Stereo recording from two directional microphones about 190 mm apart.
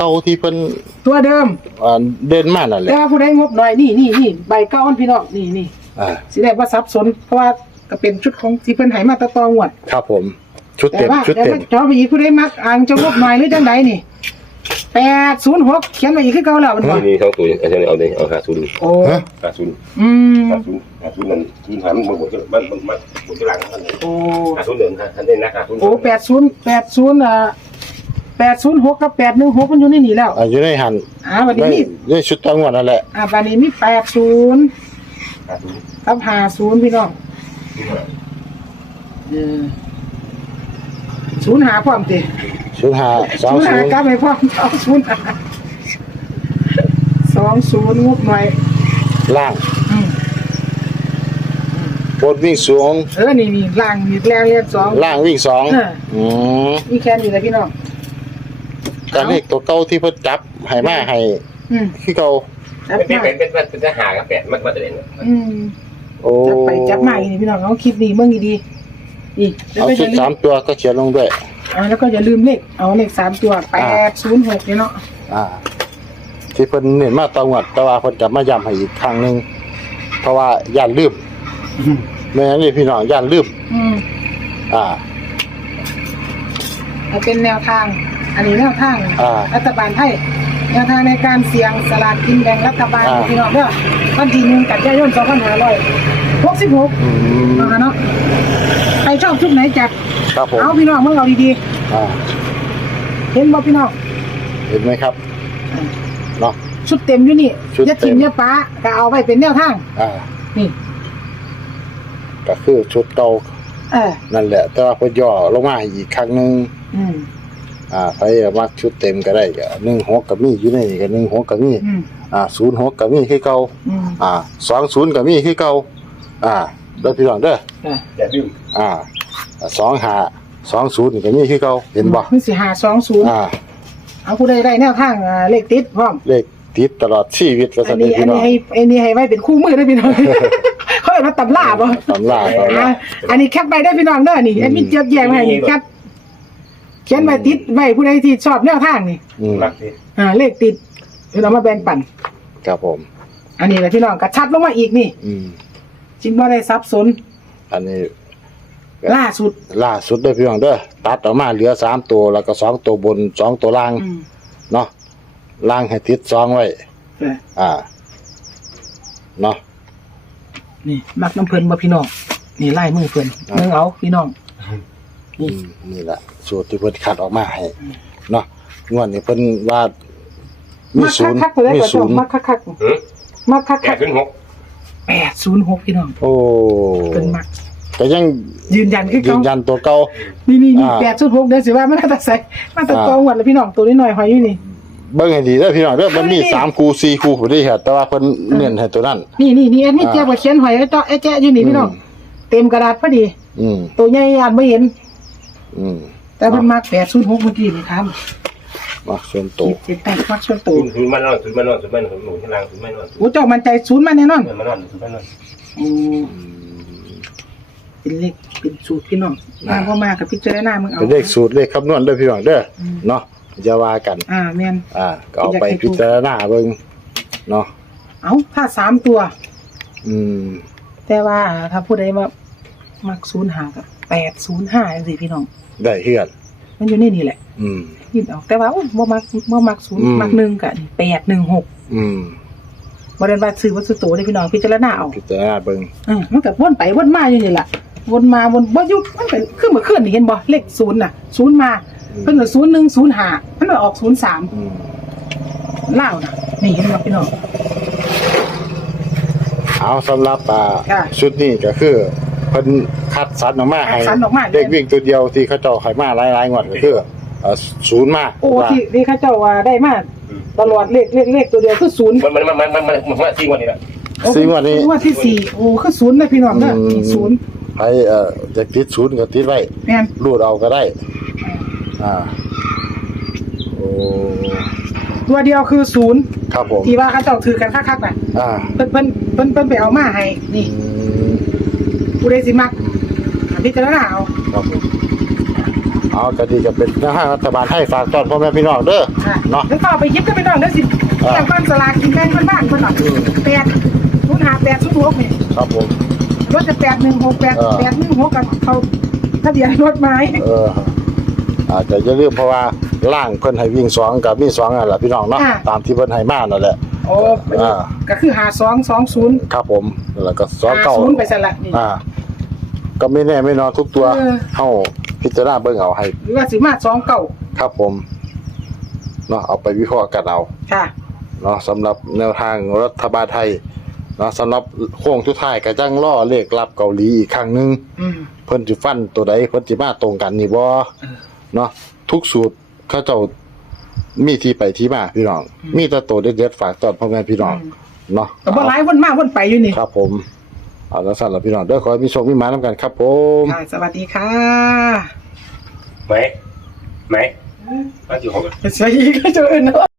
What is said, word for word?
เก่าที่เพิ่นตัวเดิมอ่าเดินมานั่นแหละแต่ว่าผู้ใดงบน้อยนี่นี่นี่ใบเก่าพี่น้องนี่นี่อ่าสิได้ว่าสับสนเพราะว่าก็เป็นชุดของที่เพิ่นให้มาตะตองวดครับผมชุดเต็มชุดเต็มจอไปอีกผู้ใดมักอ่างจะงบน้อยหรือจังไดนี่แปดศูนย์หกเขียนไว้อีกคือเก่าแล้วมันบ่นี่สองตัวอาจารย์เอาได้เอาห้าศูนย์โอ้ห้าศูนย์อืมห้าศูนย์ห้าศูนย์นั่นศูนย์หามันหมดมันมันมันหมดกลางนั่นโอ้ห้าศูนย์เดินทันได้นะห้าศูนย์โอ้แปดศูนย์ แปดศูนย์อ่ะแปดศูนย์หกกับแปดหนึ่งหกมันอยู่ในนี่แล้วอ่าอยู่ในหันอ่าบัดนี้นี่ชุดจังหวัดนั่นแหละอ่าบัดนี้มีแปดศูนย์กับห้าศูนย์พี่น้องเออศูนย์หาพร้อมติศูนย์หาสองศูนย์กลับไปพร้อมสองศูนย์สองศูนย์งบหน่อยล่างอืมบนวิ่งสูงเออนี่นี่ล่างมีแรงเรียนสองล่างวิ่งสองอืมมีแค่นี้แหละพี่น้องการเลขตัวเก่าที่เพิ่นจับให้มาให้คือเก่าเป็นเป็นเป็นเป็นจะหากับแปดมันมันจะเด่นอืมโอ้จับไปจับมาอีกนี่พี่น้องเอาคลิปนี้เบิ่งดีๆนี่เอาชุดสามตัวก็เขียนลงด้วยอ่าแล้วก็อย่าลืมเลขเอาเลขสามตัวแปดศูนย์หกนี่เนาะอ่าที่เพิ่นเน้นมาตองวดแต่ว่าเพิ่นจะมาย้ำให้อีกครั้งนึงเพราะว่าย่านลืมแม่นี่พี่น้องย่านลืมอืมอ่าเอาเป็นแนวทางอันนี้แนวทางรัฐบาลไทยแนวทางในการเสี่ยงสลากกินแบ่งรัฐบาลพี่น้องเด้อวันที่หนึ่งกันยายนสองพันห้าร้อยหกสิบหกนะคะเนาะใครชอบชุดไหนจัดเอาพี่น้องเมื่อเราดีๆเห็นบ่พี่น้องเห็นไหมครับเนาะชุดเต็มอยู่นี่ยาทิมยาป้าก็เอาไปเป็นแนวทางนี่ก็คือชุดเก่านั่นแหละแต่ว่าพอย่อลงมาอีกครั้งนึงอ่าใครมักชุดเต็มก็ได้ก็หนึ่งหกกับมีอยู่ในนี่ก็หนึ่งหกกับมีอ่าศูนย์หกกับมีคือเก่าอ่าสองศูนย์กับมีคือเก่าอ่าเด้อพี่น้องเด้ออย่าลืมอ่าสองห้าสองศูนย์นี่ก็มีคือเก่าเห็นบ่มันสิห้าสองศูนย์อ่าเอาผู้ใดได้แนวทางอ่าเลขติดพร้อมเลขติดตลอดชีวิตว่าซั่นพี่น้องอันนี้ให้อันนี้ให้ไว้เป็นคู่มือเด้อพี่น้องเขาเรียกว่าตำราบ่ตำราอ่าอันนี้แคปไว้ได้พี่น้องเด้อนี่แอดมินเจี๊ยบแยกไว้ให้แคปเขียนไว้ติดไว้ผู้ใดที่ชอบแนวทางนี่อืมอ่าเลขติดเรามาแบ่งปันครับผมอันนี้แหละพี่น้องกระชับลงมาอีกนี่อืมจิงบ่ได้ซับซ้อนอันนี้ล่าสุดล่าสุดเด้อพี่น้องเด้อตัดออกมาเหลือสามตัวแล้วก็สองตัวบนสองตัวล่างเนาะล่างให้ติดสองไว้อ่าเนาะนี่มักน้ำเพิ่นบ่พี่น้องนี่ไล่มือเพิ่นเบิ่งเอาพี่น้องนี่นี่แหละสูตรที่เพิ่นคัดออกมาให้เนาะงวดนี้เพิ่นว่า มาคักคักตัวได้กว่าตัวมาคักคักมาคักคักแปดศูนย์หกแปดศูนย์หกพี่น้องโอ้เป็นมักแต่ยังยืนยันคือยืนยันตัวเก่านี่นี่นี่แปดศูนย์หกเดี๋ยวสิว่ามันน่าจะใส่มันจะตรงหมดเลยพี่น้องตัวนี้หน่อยหอยอยู่นี่เบิ่งให้ดีเด้อพี่น้องเด้อมันมีสามคู่สี่คู่บ่ได้เฮ็ดแต่ว่าเพิ่นเน้นให้ตัวนั้นนี่นี่นี่อันนี้เจี๊ยบก็เขียนหอยไอ้เจาะไอ้แจ๊อยู่นี่พี่น้องเต็มกระดาษพอดีอืมตัวใหญ่อ่านบ่เห็นอืมแต่เพิ่นมักแปดศูนย์หกเมื่อกี้นี่ครับมักส่วนตัวจิตใจมักส่วนตัวศูนย์มันนอนศูนย์มันนอนศูนย์มันนอนหนูที่ล่างศูนย์มันนอนโอ้เจ้ามันใจศูนย์มันแน่นอนมันนอนศูนย์มันนอนอืมเป็นเลขเป็นสูตรพี่น้องมาบ่มากับพิจารณามึงเอาเป็นเลขสูตรเลขคำนวณเด้อพี่น้องเด้อเนาะจะว่ากันอ่าแม่นอ่าก็เอาไปพิจารณาเบิ่งเนาะเอ้าถ้าสามตัวอืมแต่ว่าถ้าผู้ใดว่ามักศูนย์ห้าก็แปดศูนย์ห้าจังซี่พี่น้องได้เฮือนมันอยู่นี่นี่แหละอืมคิดออกแต่ว่าบ่มักบ่มักศูนย์มักหนึ่งก็แปดหนึ่งหกอืมบ่ได้ว่าซื้อวัตถุโตได้พี่น้องพิจารณาเอาพิจารณาเบิ่งเออมันก็วนไปวนมาอยู่นี่ล่ะวนมาวนบ่อยู่มันเป็นคือเมื่อคืนนี่เห็นบ่เลขศูนย์น่ะศูนย์มาเพิ่นว่าศูนย์หนึ่งศูนย์ห้ามันออกศูนย์สามอืมลาวน่ะนี่เห็นบ่พี่น้องเอาสำหรับอ่าชุดนี้ก็คือเพิ่นคัดสรรออกมาให้เด็กวิ่งตัวเดียวที่เขาเจ้าให้มาหลายๆงวดก็คือเอ่อศูนย์มาโอ้ที่ที่เขาเจ้าว่าได้มาตลอดเลขเลขเลขตัวเดียวคือศูนย์มันมันมันมันมันมาสี่งวดนี่ล่ะสี่งวดนี้งวดที่สี่โอ้คือศูนย์นะพี่น้องเด้อมีศูนย์ไปเอ่อจะติดศูนย์ก็ติดไว้แม่นรูดเอาก็ได้อ่าโอ้ตัวเดียวคือศูนย์ครับผมที่ว่าเขาเจ้าถือกันคักๆน่ะอ่าเพิ่นเพิ่นเพิ่นเพิ่นไปเอามาให้นี่ผู้ใดสิมักพิจารณาเอาครับผมเอาก็ดีจะเป็นนะฮะรัฐบาลให้ฝากต้อนพ่อแม่พี่น้องเด้อเนาะแล้วก็ไปยิบกันพี่น้องเด้อสิแต่บ้านสลากกินแบ่งบ้านๆเพิ่นน่ะแปดศูนย์ห้า แปดศูนย์หกนี่ครับผมรถจะแปดหนึ่งหก แปด แปดหนึ่งหกกับเขาทะเบียนรถไม้เอออาจจะอย่าลืมเพราะว่าล่างเพิ่นให้วิ่งสองกับมีสองนั่นแหละพี่น้องเนาะตามที่เพิ่นให้มานั่นแหละโอ้อ่าก็คือห้าสอง สองศูนย์ครับผมแล้วก็สองเก้าศูนย์ไปซะละนี่อ่าก็ไม่แน่ไม่นอนทุกตัวเฮาพิจารณาเบิ่งเอาให้หรือว่าสิมาสองเก้าครับผมเนาะเอาไปวิเคราะห์กันเอาค่ะเนาะสำหรับแนวทางรัฐบาลไทยเนาะสำหรับโค้งสุดท้ายก็จังรอเลขลับเกาหลีอีกครั้งนึงเพิ่นสิฟันตัวใดเพิ่นสิมาตรงกันนี่บ่เนาะทุกสูตรเขาเจ้ามีที่ไปที่มาพี่น้องมีแต่ตัวเด็ดๆฝากต้อนพ่อแม่พี่น้องเนาะแต่บ่หลายวนมาวนไปอยู่นี่ครับผมเอาละสั่นละพี่น้องเด้อขอให้มีโชคมีหมานำกันครับผมค่ะสวัสดีค่ะไหมไหมมาอยู่ห้องกันใช่ก็เจอเนาะ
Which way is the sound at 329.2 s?
25° right (ahead or behind).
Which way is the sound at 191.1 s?
20° left (ahead or behind).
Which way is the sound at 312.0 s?
10° right (ahead or behind).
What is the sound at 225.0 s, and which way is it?
A man's voice, 10° right (ahead or behind).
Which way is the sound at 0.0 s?
5° right (ahead or behind).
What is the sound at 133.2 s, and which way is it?
Speech, 5° right (ahead or behind).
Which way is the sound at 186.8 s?
15° right (ahead or behind).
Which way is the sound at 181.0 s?
Centre (ahead or behind).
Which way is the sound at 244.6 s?
10° left (ahead or behind).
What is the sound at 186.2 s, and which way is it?
Speech, 5° right (ahead or behind).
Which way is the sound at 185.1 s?
10° left (ahead or behind).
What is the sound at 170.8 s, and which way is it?
Speech, 10° left (ahead or behind).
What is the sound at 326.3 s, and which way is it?
Speech, 5° left (ahead or behind).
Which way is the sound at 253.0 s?
15° left (ahead or behind).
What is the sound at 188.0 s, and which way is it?
Speech, 5° right (ahead or behind).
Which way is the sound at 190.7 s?
Centre (ahead or behind).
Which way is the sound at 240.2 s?
10° left (ahead or behind).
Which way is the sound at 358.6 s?
15° left (ahead or behind).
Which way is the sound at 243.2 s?
10° left (ahead or behind).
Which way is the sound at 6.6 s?
5° left (ahead or behind).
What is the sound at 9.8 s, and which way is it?
Speech, 5° right (ahead or behind).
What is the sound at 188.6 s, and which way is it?
Speech, 10° left (ahead or behind).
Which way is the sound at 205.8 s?
10° right (ahead or behind).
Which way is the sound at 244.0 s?
40° left (ahead or behind).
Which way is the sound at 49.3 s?
5° right (ahead or behind).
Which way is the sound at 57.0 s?
5° left (ahead or behind).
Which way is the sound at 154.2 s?
5° left (ahead or behind).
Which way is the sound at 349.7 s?
30° right (ahead or behind).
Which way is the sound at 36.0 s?
15° left (ahead or behind).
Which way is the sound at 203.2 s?
25° right (ahead or behind).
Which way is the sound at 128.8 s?
Centre (ahead or behind).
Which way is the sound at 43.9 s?
15° left (ahead or behind).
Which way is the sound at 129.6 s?
5° right (ahead or behind).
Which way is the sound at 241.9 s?
10° right (ahead or behind).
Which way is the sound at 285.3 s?
Centre (ahead or behind).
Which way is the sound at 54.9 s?
Centre (ahead or behind).